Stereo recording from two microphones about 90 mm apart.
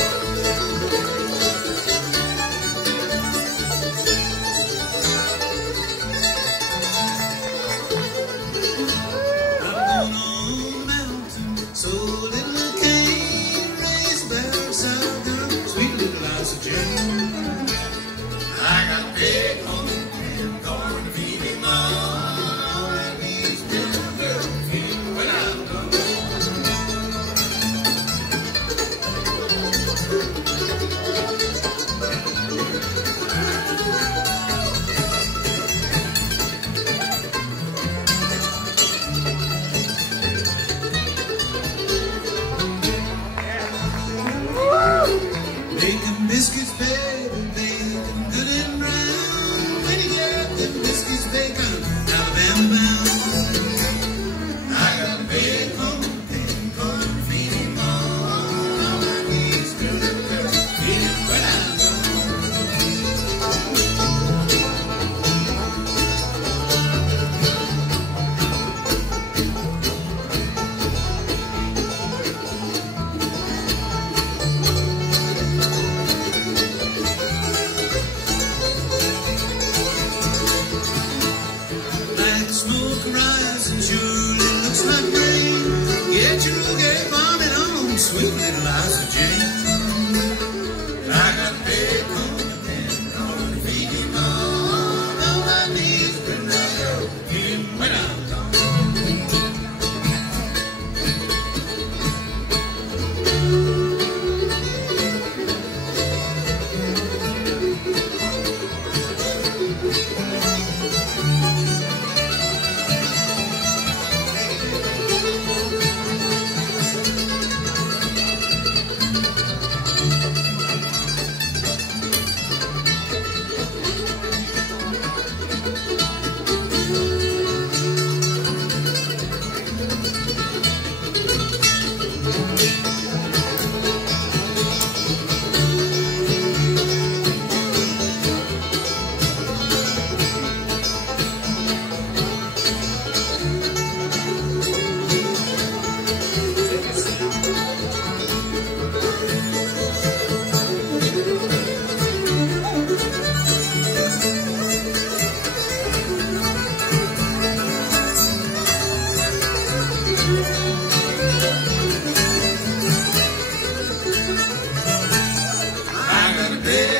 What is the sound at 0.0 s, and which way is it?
Music, 40° left (ahead or behind).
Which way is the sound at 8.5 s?
40° left (ahead or behind).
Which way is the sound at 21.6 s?
35° left (ahead or behind).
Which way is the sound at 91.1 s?
35° left (ahead or behind).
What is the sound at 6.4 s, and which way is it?
Music, 40° left (ahead or behind).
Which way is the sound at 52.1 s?
40° left (ahead or behind).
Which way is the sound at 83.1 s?
40° left (ahead or behind).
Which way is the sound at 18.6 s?
35° left (ahead or behind).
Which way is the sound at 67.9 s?
50° left (ahead or behind).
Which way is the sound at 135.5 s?
40° left (ahead or behind).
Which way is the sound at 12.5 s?
40° left (ahead or behind).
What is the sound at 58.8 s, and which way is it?
Music, 40° left (ahead or behind).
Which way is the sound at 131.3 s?
40° left (ahead or behind).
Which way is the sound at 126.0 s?
40° left (ahead or behind).